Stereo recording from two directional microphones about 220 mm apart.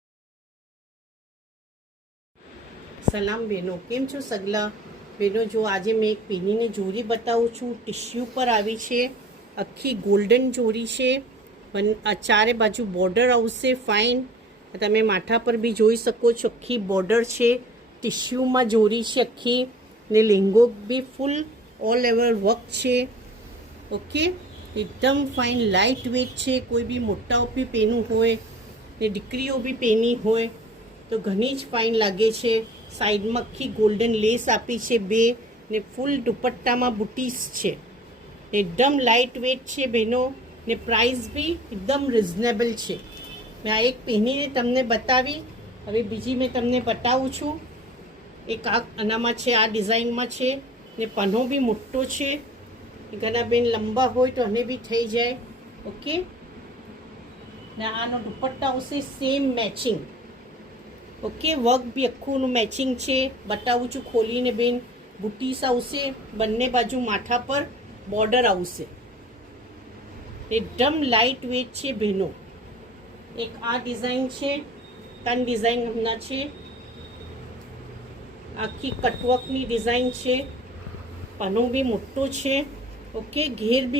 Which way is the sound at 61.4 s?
30° right (ahead or behind).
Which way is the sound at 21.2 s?
30° right (ahead or behind).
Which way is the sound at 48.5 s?
25° right (ahead or behind).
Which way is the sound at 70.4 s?
30° right (ahead or behind).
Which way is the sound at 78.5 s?
30° right (ahead or behind).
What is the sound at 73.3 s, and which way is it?
A woman's voice, 20° right (ahead or behind).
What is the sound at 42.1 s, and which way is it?
Speech, 20° right (ahead or behind).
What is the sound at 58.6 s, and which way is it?
Speech, 20° right (ahead or behind).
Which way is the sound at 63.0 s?
30° right (ahead or behind).